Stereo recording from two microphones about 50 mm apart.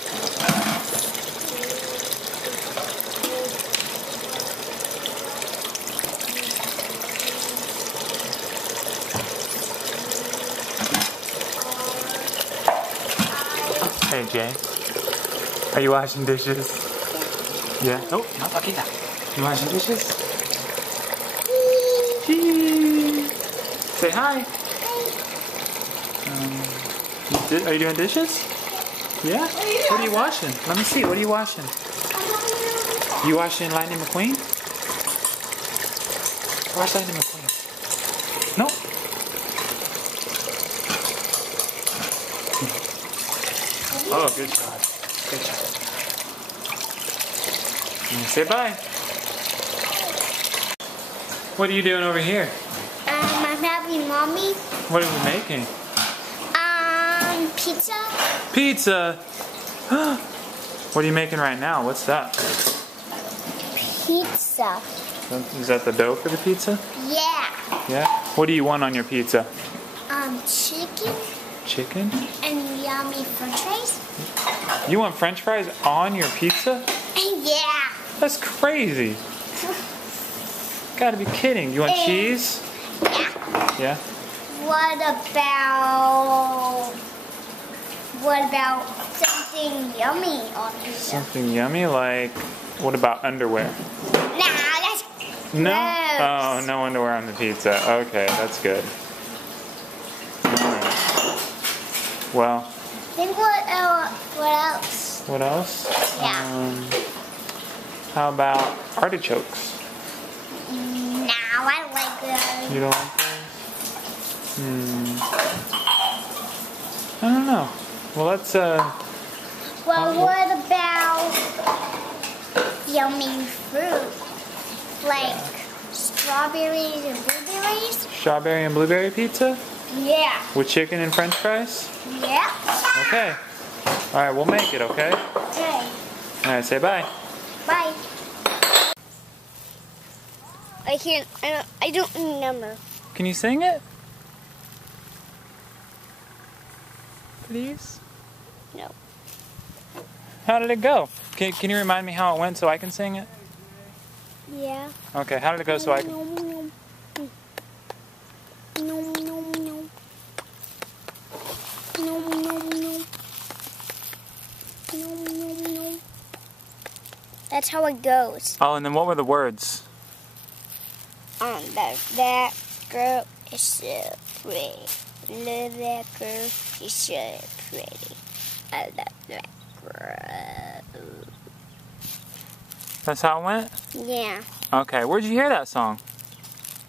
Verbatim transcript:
Hey Jay, are you washing dishes? Yeah. Oh, no, Paquita. You washing dishes? Cheese. Say hi. Um, are you doing dishes? Yeah? What are you washing? Let me see. What are you washing? You washing Lightning McQueen? Wash Lightning McQueen. No. Oh, good job. Good job. And say bye. What are you doing over here? Um, I'm helping Mommy. What are we making? Um, pizza. Pizza? What are you making right now? What's that? Pizza. Is that the dough for the pizza? Yeah. Yeah? What do you want on your pizza? Um, chicken. Chicken? And yummy french fries. You want french fries on your pizza? Yeah. That's crazy. Gotta be kidding. You want and, cheese? Yeah. Yeah? What about... What about something yummy on pizza? Something yummy? Like, what about underwear? Nah, that's gross. No? Oh, no underwear on the pizza. Okay, that's good. Well. Think what uh, what else? What else? Yeah. Um, how about artichokes? No, I don't like those. You don't like those? Hmm. I don't know. Well, let's uh. Well, what about yummy fruit? Like yeah. strawberries and blueberries? Strawberry and blueberry pizza? Yeah. With chicken and french fries? Yeah. Okay. Alright, we'll make it, okay? Okay. Alright, say bye. Bye. I can't, I don't, I don't remember. Can you sing it? Please? No. How did it go? Can, can you remind me how it went so I can sing it? Yeah. Okay, how did it go so I can... No, no, no. No, no, no. No, no, no. That's how it goes. Oh, and then what were the words? Um, that, that girl is so pretty. Love that girl, she's so pretty. I love that girl. That's how it went? Yeah. Okay, where'd you hear that song?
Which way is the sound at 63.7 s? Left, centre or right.
Left.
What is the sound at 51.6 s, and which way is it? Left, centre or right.
Speech, centre.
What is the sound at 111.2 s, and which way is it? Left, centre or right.
Cat, centre.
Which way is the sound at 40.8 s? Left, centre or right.
Centre.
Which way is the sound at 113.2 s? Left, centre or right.
Right.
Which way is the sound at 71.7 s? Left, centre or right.
Centre.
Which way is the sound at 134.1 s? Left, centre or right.
Centre.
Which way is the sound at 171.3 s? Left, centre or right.
Centre.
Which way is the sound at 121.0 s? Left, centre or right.
Right.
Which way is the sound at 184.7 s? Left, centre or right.
Centre.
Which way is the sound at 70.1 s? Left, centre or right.
Centre.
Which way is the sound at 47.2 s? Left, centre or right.
Centre.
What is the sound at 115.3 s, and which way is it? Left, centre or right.
Music, right.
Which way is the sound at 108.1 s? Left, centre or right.
Centre.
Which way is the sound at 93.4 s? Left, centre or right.
Centre.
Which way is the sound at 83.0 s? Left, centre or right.
Right.